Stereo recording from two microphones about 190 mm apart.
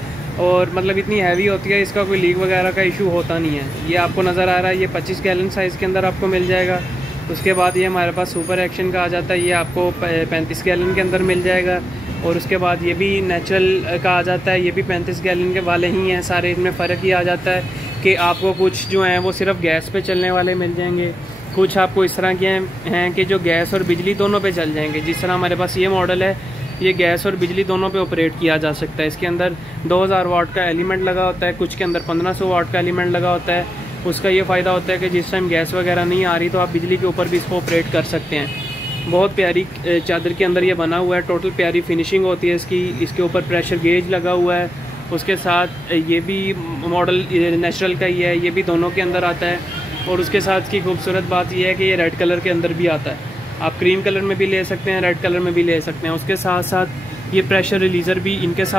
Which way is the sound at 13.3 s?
Centre (ahead or behind).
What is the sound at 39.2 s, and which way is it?
Speech, 5° left (ahead or behind).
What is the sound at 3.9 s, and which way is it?
Speech, centre (ahead or behind).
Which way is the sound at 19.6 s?
5° left (ahead or behind).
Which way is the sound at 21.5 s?
5° left (ahead or behind).